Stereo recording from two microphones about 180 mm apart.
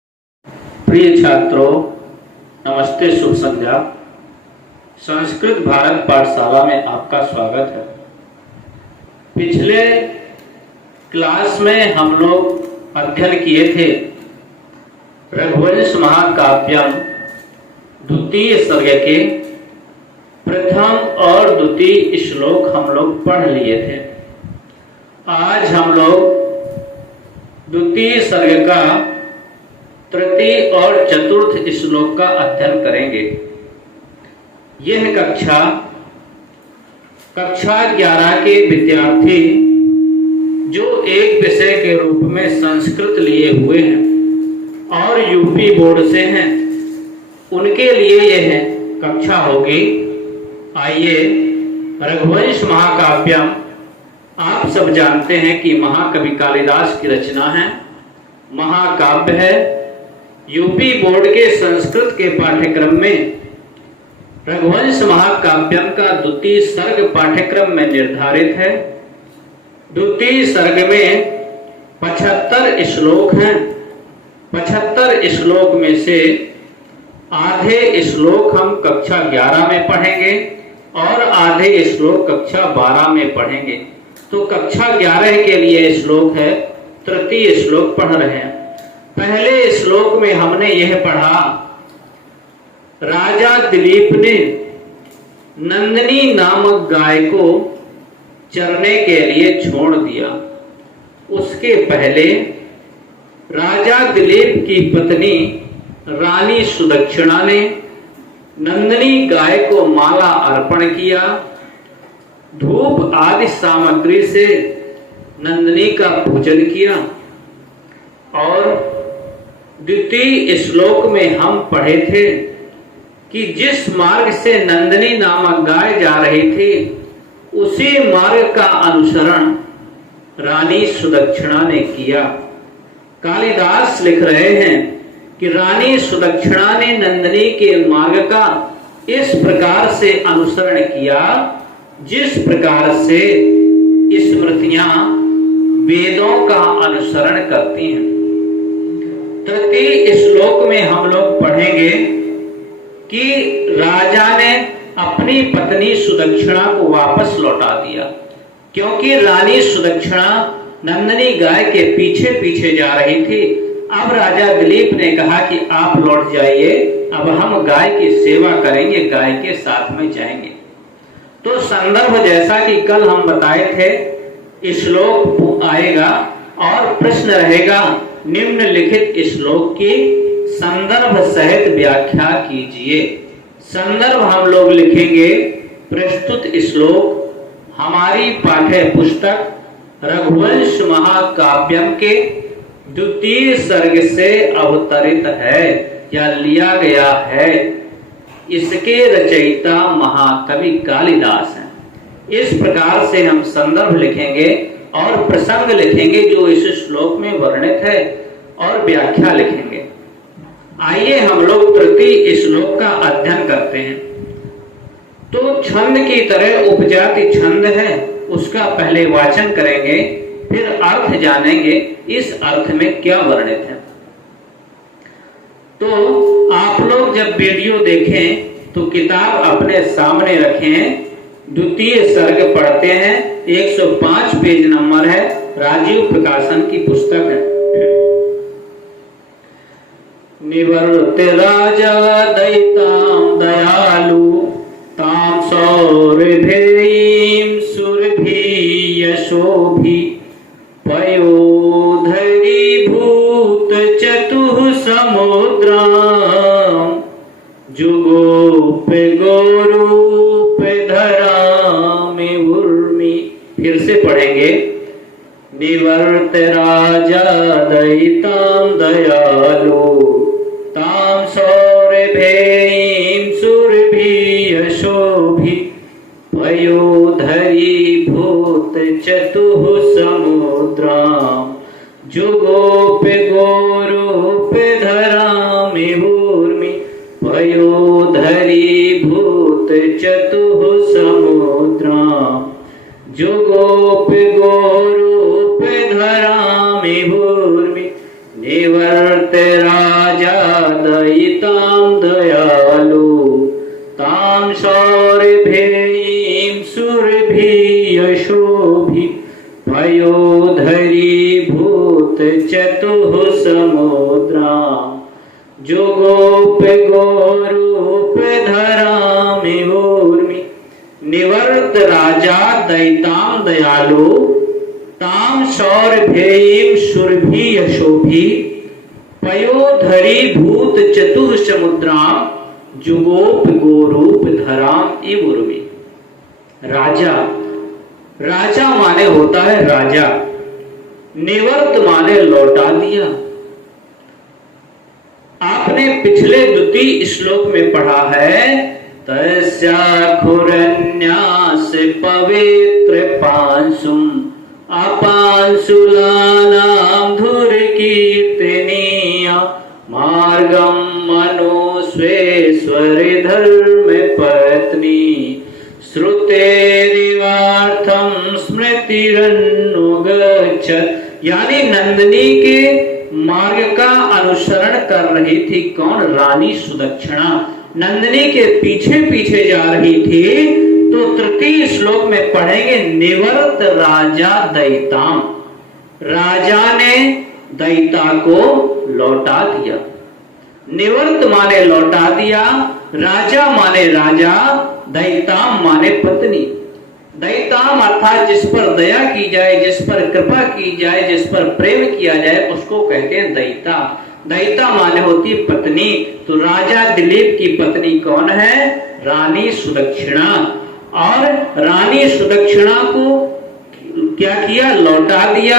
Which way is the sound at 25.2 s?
50° right (ahead or behind).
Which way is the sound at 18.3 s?
50° right (ahead or behind).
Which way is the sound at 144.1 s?
50° right (ahead or behind).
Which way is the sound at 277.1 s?
50° right (ahead or behind).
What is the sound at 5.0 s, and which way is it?
Speech, 50° right (ahead or behind).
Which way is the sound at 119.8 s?
50° right (ahead or behind).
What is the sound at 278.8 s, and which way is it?
A capella, 50° right (ahead or behind).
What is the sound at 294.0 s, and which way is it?
Music, 50° right (ahead or behind).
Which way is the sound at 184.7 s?
50° right (ahead or behind).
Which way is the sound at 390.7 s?
50° right (ahead or behind).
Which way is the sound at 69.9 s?
50° right (ahead or behind).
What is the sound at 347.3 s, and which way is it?
Mantra, 50° right (ahead or behind).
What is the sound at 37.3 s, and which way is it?
A man's voice, 50° right (ahead or behind).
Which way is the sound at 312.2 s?
50° right (ahead or behind).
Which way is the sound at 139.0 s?
50° right (ahead or behind).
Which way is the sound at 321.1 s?
50° right (ahead or behind).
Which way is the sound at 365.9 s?
50° right (ahead or behind).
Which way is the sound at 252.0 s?
50° right (ahead or behind).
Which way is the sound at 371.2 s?
50° right (ahead or behind).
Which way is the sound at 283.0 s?
50° right (ahead or behind).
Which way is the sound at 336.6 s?
50° right (ahead or behind).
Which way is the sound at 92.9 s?
50° right (ahead or behind).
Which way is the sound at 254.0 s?
50° right (ahead or behind).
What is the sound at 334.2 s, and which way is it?
Speech, 50° right (ahead or behind).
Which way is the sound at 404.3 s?
50° right (ahead or behind).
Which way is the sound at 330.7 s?
50° right (ahead or behind).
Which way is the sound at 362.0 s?
50° right (ahead or behind).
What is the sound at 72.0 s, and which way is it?
Speech, 50° right (ahead or behind).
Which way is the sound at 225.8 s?
50° right (ahead or behind).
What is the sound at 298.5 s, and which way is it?
Mantra, 50° right (ahead or behind).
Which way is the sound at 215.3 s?
50° right (ahead or behind).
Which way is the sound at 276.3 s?
50° right (ahead or behind).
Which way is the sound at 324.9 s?
50° right (ahead or behind).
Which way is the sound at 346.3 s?
50° right (ahead or behind).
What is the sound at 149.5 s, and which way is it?
Speech, 50° right (ahead or behind).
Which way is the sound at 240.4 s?
50° right (ahead or behind).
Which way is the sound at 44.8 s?
45° right (ahead or behind).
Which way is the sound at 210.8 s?
50° right (ahead or behind).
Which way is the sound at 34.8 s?
50° right (ahead or behind).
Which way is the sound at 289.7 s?
50° right (ahead or behind).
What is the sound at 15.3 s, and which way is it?
Speech, 50° right (ahead or behind).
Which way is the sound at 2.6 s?
50° right (ahead or behind).